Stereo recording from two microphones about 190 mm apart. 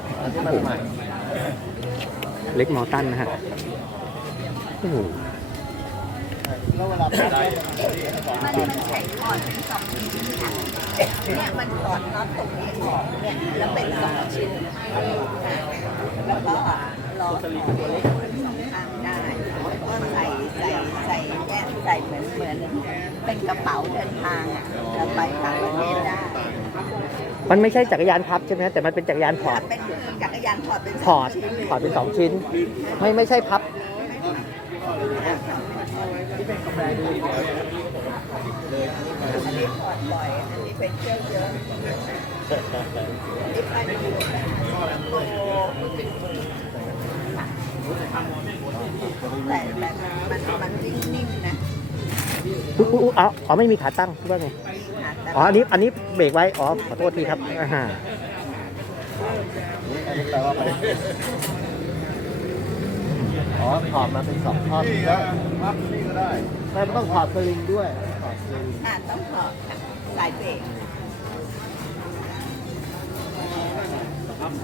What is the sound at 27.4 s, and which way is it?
Speech, 5° left (ahead or behind).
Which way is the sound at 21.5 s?
10° left (ahead or behind).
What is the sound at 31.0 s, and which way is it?
Speech, 10° left (ahead or behind).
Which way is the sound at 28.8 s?
10° left (ahead or behind).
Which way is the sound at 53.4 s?
20° left (ahead or behind).